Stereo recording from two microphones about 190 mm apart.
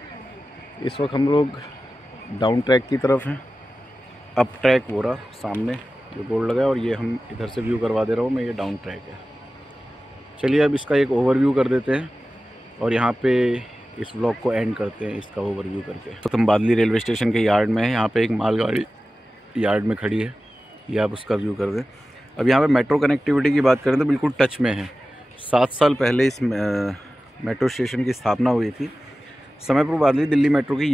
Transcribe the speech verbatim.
इस वक्त हम लोग डाउन ट्रैक की तरफ हैं। अप ट्रैक हो रहा सामने जो बोर्ड लगा है, और ये हम इधर से व्यू करवा दे रहा हूँ मैं, ये डाउन ट्रैक है। चलिए अब इसका एक ओवरव्यू कर देते हैं और यहाँ पे इस व्लॉग को एंड करते हैं इसका ओवरव्यू करके। तो हम बादली रेलवे स्टेशन के यार्ड में है। यहाँ पे एक मालगाड़ी यार्ड में खड़ी है, ये आप उसका व्यू कर दें। अब यहाँ पे मेट्रो कनेक्टिविटी की बात करें तो बिल्कुल टच में है। सात साल पहले इस मेट्रो स्टेशन की स्थापना हुई थी। समयपुर बादली दिल्ली मेट्रो की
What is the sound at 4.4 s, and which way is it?
Speech, centre (ahead or behind).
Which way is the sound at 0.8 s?
25° left (ahead or behind).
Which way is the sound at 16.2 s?
Centre (ahead or behind).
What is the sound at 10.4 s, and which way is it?
Speech, 5° right (ahead or behind).